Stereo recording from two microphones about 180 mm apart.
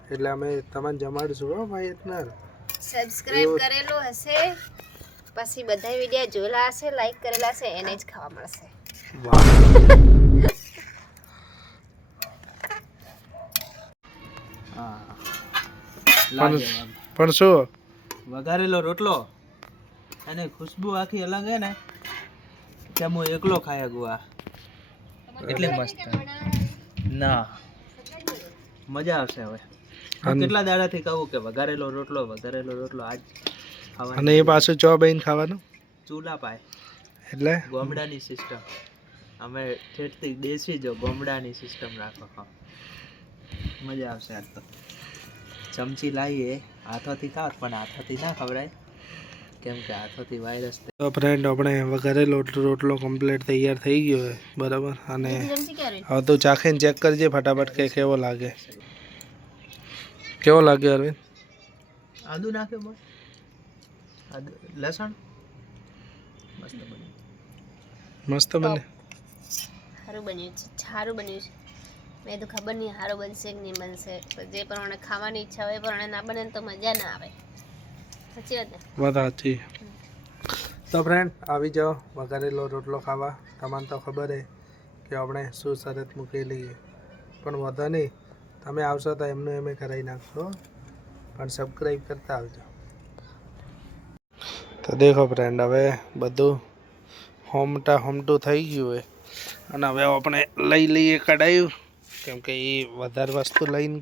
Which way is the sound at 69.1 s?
40° left (ahead or behind).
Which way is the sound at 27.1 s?
50° left (ahead or behind).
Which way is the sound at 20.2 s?
25° left (ahead or behind).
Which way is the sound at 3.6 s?
65° left (ahead or behind).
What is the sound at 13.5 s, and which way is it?
Tick-tock, 30° left (ahead or behind).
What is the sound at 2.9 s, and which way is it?
Cutlery, 70° left (ahead or behind).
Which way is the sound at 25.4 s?
55° left (ahead or behind).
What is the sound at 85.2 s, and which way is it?
Speech, 5° left (ahead or behind).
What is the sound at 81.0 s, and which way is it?
Speech, 10° left (ahead or behind).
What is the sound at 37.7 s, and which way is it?
A man's voice, 25° left (ahead or behind).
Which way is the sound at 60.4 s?
5° left (ahead or behind).